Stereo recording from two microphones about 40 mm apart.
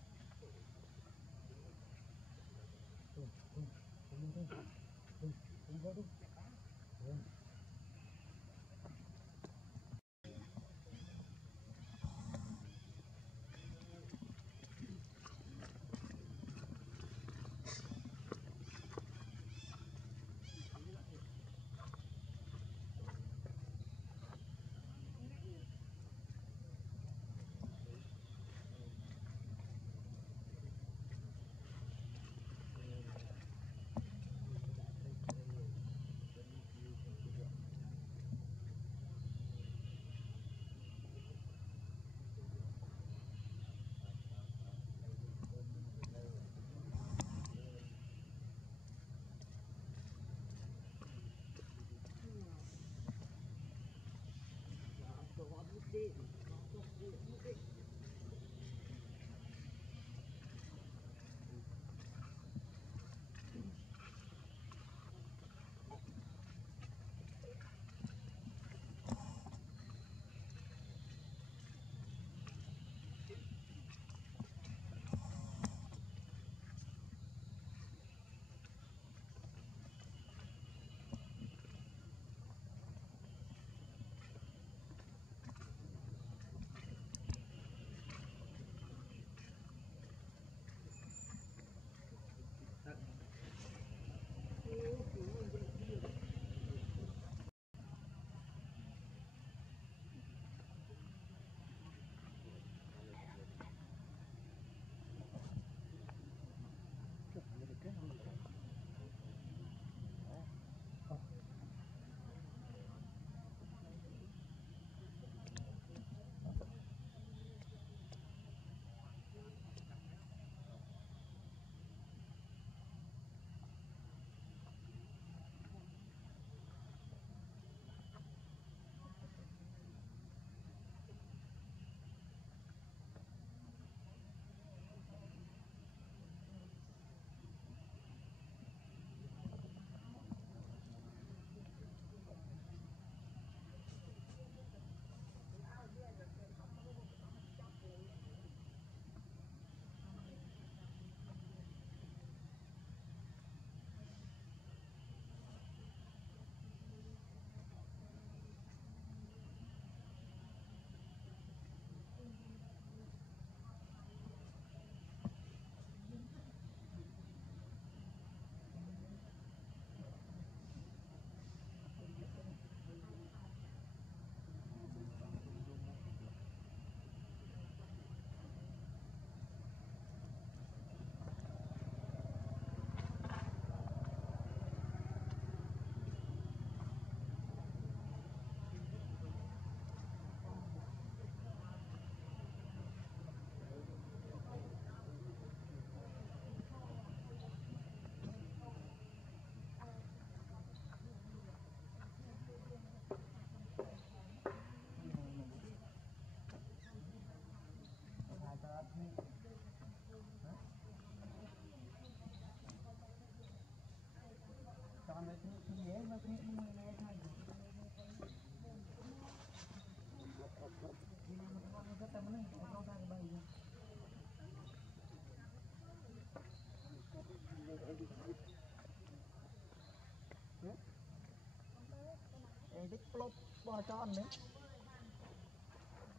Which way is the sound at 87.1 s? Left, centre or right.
Right.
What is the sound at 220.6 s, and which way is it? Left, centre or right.
Vehicle, right.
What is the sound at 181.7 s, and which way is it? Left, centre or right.
Vehicle, centre.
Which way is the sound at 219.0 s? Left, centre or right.
Right.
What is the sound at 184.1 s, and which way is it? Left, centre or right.
Vehicle, centre.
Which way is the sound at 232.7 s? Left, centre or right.
Right.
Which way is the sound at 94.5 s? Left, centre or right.
Centre.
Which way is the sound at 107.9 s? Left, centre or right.
Centre.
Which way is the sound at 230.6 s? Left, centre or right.
Right.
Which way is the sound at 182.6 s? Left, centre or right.
Centre.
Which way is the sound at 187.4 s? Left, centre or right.
Centre.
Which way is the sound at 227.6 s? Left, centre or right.
Centre.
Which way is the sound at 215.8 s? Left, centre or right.
Right.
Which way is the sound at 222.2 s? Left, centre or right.
Right.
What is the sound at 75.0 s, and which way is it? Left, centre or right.
Music, centre.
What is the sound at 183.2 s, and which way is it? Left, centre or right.
Vehicle, left.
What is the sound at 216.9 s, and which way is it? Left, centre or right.
Speech, right.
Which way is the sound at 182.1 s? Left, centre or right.
Centre.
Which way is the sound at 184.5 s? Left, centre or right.
Left.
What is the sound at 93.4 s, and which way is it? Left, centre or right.
Vehicle, centre.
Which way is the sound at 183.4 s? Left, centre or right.
Centre.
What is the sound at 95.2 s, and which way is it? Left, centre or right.
Vehicle, centre.